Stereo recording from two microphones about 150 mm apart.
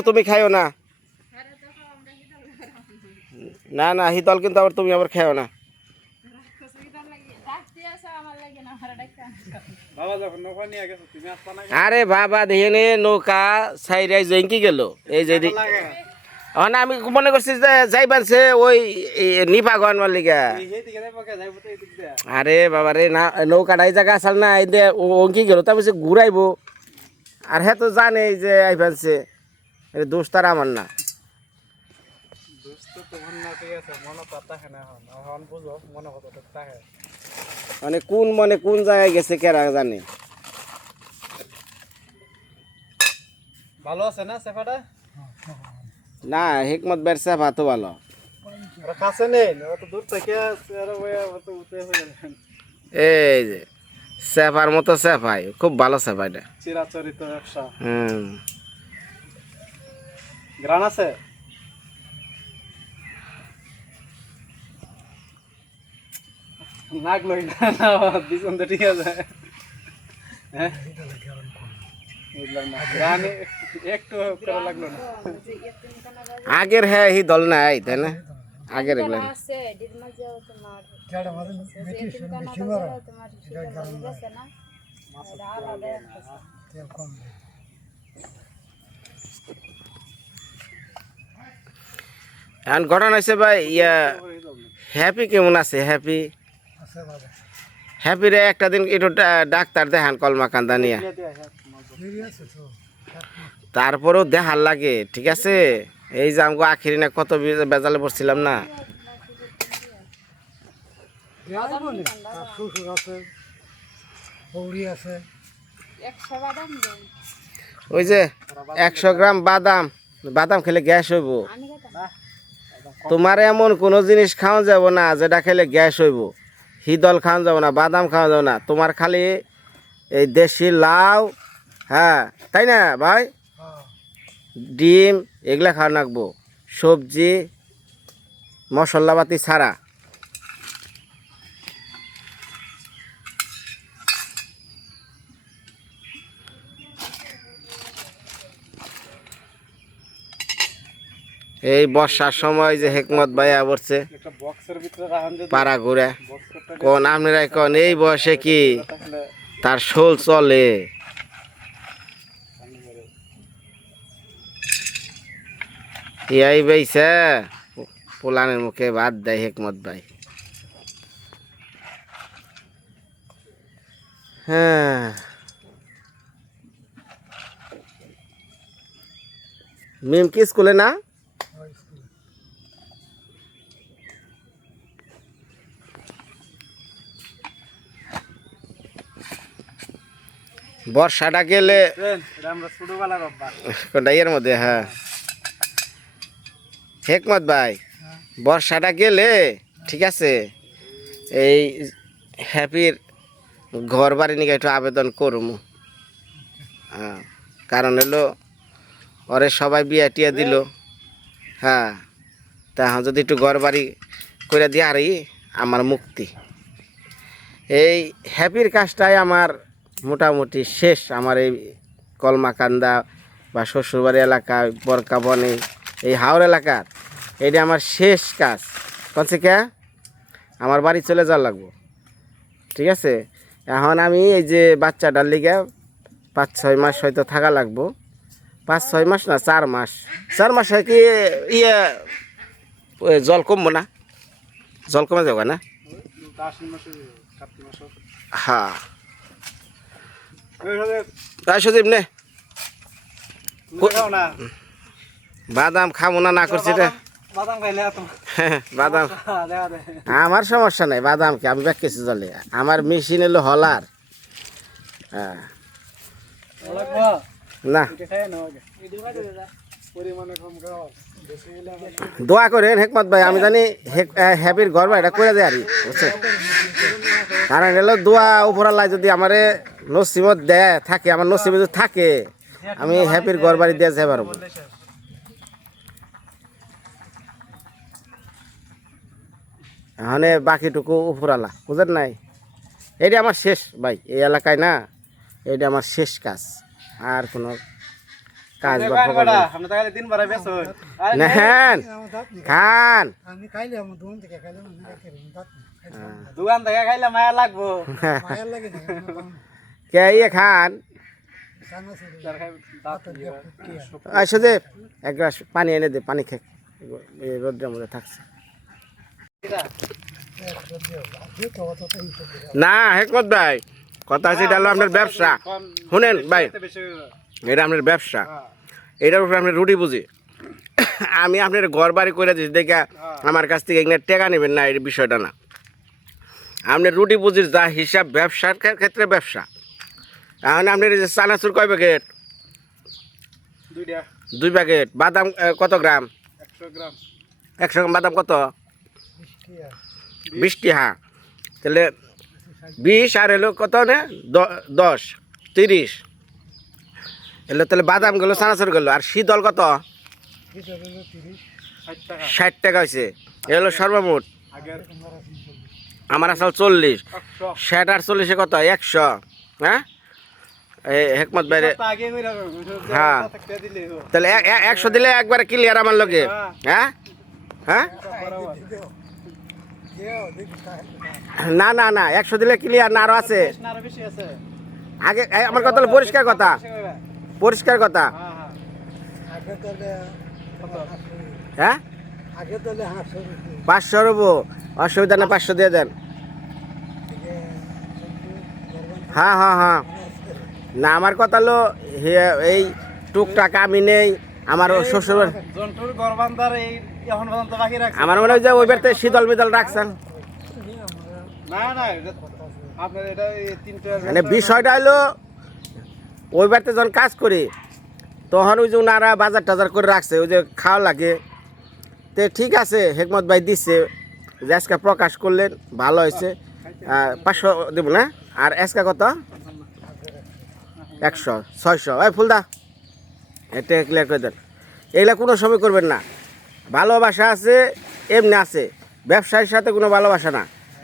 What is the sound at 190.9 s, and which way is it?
Speech, 20° left (ahead or behind).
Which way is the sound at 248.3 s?
15° left (ahead or behind).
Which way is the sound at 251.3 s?
15° left (ahead or behind).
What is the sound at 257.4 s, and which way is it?
Speech, 20° right (ahead or behind).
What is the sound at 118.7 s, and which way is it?
Speech, 5° right (ahead or behind).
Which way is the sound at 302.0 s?
10° right (ahead or behind).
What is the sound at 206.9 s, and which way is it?
Speech, 25° left (ahead or behind).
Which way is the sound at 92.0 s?
5° left (ahead or behind).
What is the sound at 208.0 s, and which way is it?
Speech, 15° left (ahead or behind).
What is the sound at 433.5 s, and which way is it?
A man's voice, 20° right (ahead or behind).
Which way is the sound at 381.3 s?
15° right (ahead or behind).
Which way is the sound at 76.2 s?
20° left (ahead or behind).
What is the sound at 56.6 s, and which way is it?
Speech, 10° right (ahead or behind).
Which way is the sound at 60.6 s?
10° right (ahead or behind).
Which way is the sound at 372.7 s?
10° left (ahead or behind).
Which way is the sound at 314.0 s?
20° right (ahead or behind).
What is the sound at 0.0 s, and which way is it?
Speech, 25° left (ahead or behind).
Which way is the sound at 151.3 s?
10° left (ahead or behind).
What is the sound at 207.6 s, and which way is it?
Fowl, 20° left (ahead or behind).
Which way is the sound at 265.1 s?
20° right (ahead or behind).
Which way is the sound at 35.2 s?
30° right (ahead or behind).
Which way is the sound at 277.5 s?
20° right (ahead or behind).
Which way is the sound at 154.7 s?
5° right (ahead or behind).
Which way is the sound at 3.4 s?
10° left (ahead or behind).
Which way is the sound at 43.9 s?
35° right (ahead or behind).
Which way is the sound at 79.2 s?
35° left (ahead or behind).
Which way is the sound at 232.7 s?
10° right (ahead or behind).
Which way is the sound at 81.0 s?
Centre (ahead or behind).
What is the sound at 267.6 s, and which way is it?
Speech, 15° right (ahead or behind).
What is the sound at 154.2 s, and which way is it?
Speech, 15° right (ahead or behind).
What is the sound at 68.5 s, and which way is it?
A man's voice, 10° right (ahead or behind).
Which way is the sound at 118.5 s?
20° right (ahead or behind).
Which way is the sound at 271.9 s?
15° right (ahead or behind).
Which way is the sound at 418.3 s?
10° right (ahead or behind).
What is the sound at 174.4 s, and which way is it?
Speech, 25° right (ahead or behind).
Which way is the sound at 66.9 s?
5° right (ahead or behind).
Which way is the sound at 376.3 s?
5° right (ahead or behind).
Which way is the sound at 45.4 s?
15° left (ahead or behind).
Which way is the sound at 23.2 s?
20° right (ahead or behind).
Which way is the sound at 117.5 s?
Centre (ahead or behind).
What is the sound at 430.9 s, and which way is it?
Speech, 20° right (ahead or behind).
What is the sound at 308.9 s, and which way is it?
A man's voice, 15° right (ahead or behind).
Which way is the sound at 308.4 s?
5° left (ahead or behind).